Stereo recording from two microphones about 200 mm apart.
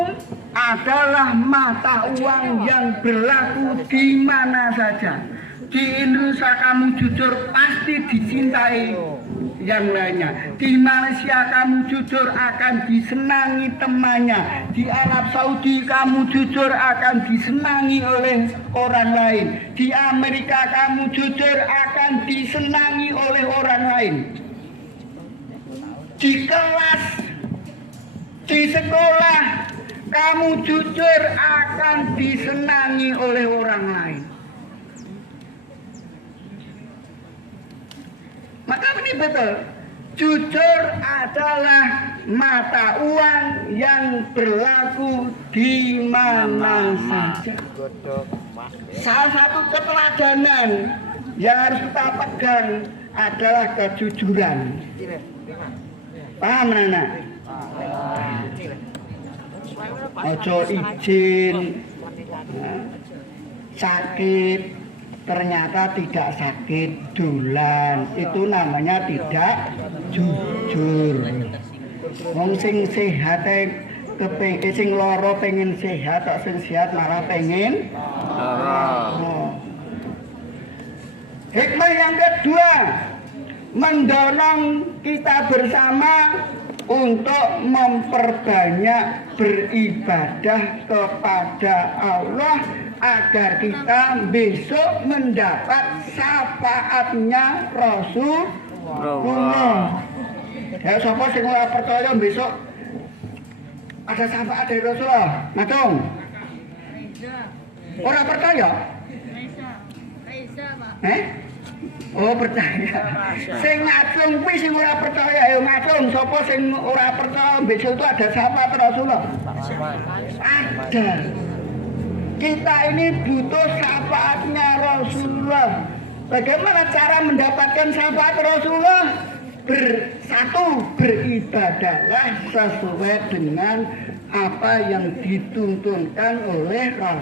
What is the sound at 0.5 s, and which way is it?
Speech, 5° right (ahead or behind).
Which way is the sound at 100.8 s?
40° left (ahead or behind).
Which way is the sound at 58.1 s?
35° left (ahead or behind).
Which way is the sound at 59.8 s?
30° left (ahead or behind).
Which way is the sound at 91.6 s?
35° left (ahead or behind).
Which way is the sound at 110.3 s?
60° left (ahead or behind).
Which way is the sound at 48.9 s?
30° left (ahead or behind).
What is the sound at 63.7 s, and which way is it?
A man's voice, 40° left (ahead or behind).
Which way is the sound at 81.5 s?
35° left (ahead or behind).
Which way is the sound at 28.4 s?
40° left (ahead or behind).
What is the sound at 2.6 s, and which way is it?
A man's voice, 35° right (ahead or behind).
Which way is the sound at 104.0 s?
40° left (ahead or behind).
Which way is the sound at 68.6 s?
35° left (ahead or behind).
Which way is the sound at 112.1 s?
50° left (ahead or behind).